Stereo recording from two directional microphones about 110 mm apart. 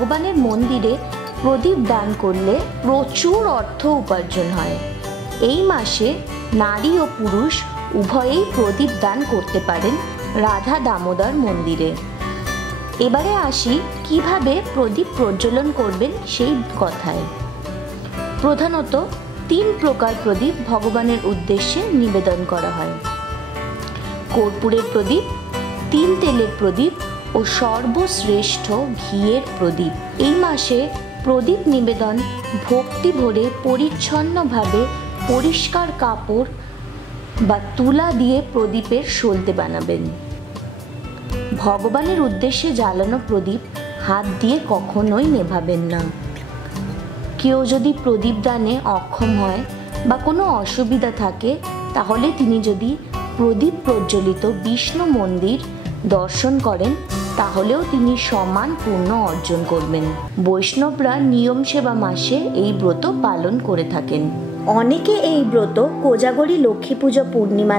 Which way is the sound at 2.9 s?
45° right (ahead or behind).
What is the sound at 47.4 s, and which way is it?
A woman's voice, 45° right (ahead or behind).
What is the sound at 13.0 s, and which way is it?
Speech, 40° right (ahead or behind).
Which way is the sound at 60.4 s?
45° right (ahead or behind).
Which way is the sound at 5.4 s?
40° right (ahead or behind).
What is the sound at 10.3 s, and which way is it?
Speech, 35° right (ahead or behind).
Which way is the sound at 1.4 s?
45° right (ahead or behind).